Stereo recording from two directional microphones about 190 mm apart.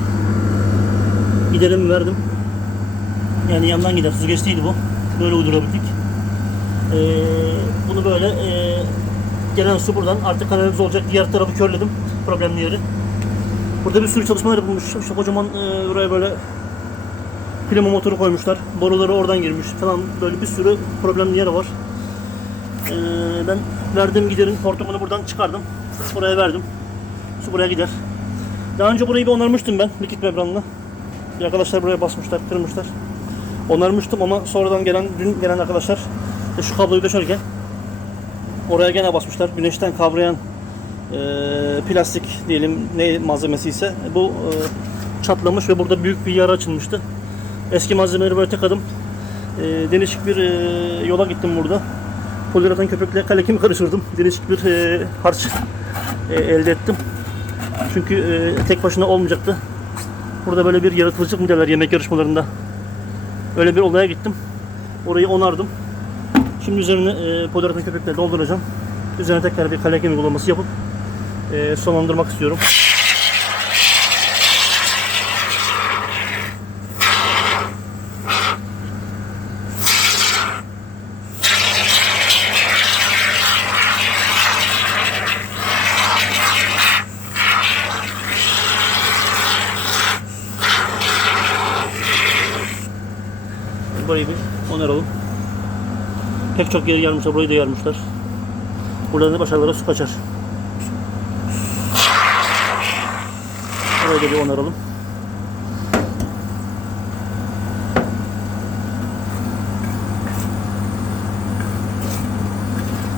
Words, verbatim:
Gidelim verdim. Yani yandan gider. Süzgeçliydi bu. Böyle uydurabildik. Ee, bunu böyle e, gelen su buradan artık kanalize olacak. Diğer tarafı körledim. Problemli yeri. Burada bir sürü çalışmalar yapılmış. İşte kocaman e, buraya böyle klima motoru koymuşlar. Boruları oradan girmiş falan. Böyle bir sürü problemli yer var. Ee, ben verdiğim giderin hortumunu buradan çıkardım. Buraya verdim. Su buraya gider. Daha önce burayı bir onarmıştım ben likit membranla. Arkadaşlar buraya basmışlar, kırmışlar. Onarmıştım ama sonradan gelen, dün gelen arkadaşlar işte şu kabloyu döşerken oraya gene basmışlar. Güneşten kavrayan e, plastik diyelim ne malzemesi ise bu e, çatlamış ve burada büyük bir yara açılmıştı. Eski malzemeleri böyle tek adım e, değişik bir e, yola gittim burada. Poliuretan köpükle kalekimi karıştırdım. Değişik bir e, harç e, elde ettim. Çünkü e, tek başına olmayacaktı. Burada böyle bir yaratıcılık mı derler yemek yarışmalarında. Öyle bir olaya gittim. Orayı onardım. Şimdi üzerine e, poliuretan köpükle dolduracağım. Üzerine tekrar bir kalekem uygulaması yapıp e, sonlandırmak istiyorum. Burayı bir onaralım. Pek çok yeri yarmışlar, burayı da yarmışlar. Buradan da başarılara su kaçar. Burayı da bir onaralım.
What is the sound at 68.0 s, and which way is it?
Speech, 15° right (ahead or behind).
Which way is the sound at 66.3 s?
35° right (ahead or behind).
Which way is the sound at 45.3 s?
15° left (ahead or behind).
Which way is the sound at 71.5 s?
20° right (ahead or behind).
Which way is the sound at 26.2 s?
5° left (ahead or behind).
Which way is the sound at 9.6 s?
25° left (ahead or behind).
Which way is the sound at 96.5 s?
35° right (ahead or behind).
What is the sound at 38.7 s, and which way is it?
Speech, 10° left (ahead or behind).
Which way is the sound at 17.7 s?
10° left (ahead or behind).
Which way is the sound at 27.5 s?
15° left (ahead or behind).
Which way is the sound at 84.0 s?
Centre (ahead or behind).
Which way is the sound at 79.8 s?
Centre (ahead or behind).